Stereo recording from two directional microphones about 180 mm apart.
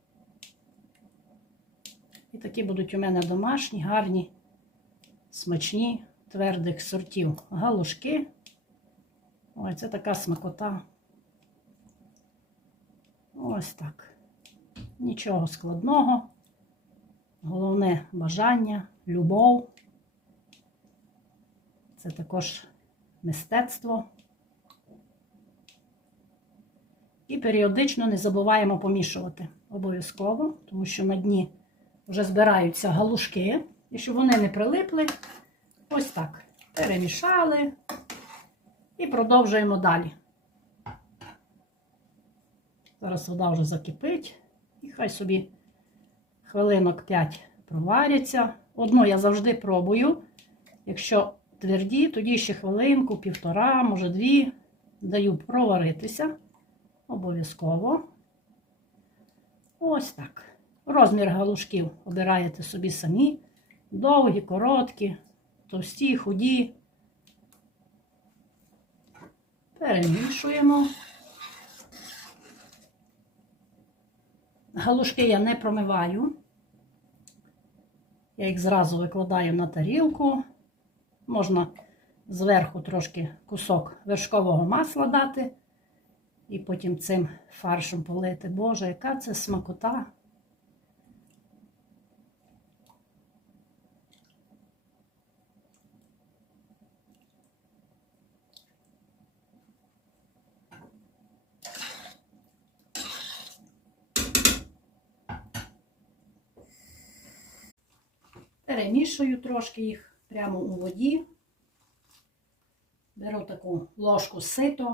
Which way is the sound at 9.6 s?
40° left (ahead or behind).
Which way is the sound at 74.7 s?
55° left (ahead or behind).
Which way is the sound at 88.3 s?
45° left (ahead or behind).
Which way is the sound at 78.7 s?
40° left (ahead or behind).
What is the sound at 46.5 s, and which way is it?
Speech, 40° left (ahead or behind).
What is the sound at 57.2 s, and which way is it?
Speech, 45° left (ahead or behind).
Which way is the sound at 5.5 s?
45° left (ahead or behind).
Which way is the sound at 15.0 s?
45° left (ahead or behind).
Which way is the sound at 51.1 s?
40° left (ahead or behind).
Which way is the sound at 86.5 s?
45° left (ahead or behind).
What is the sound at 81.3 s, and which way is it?
A woman's voice, 40° left (ahead or behind).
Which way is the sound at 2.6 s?
45° left (ahead or behind).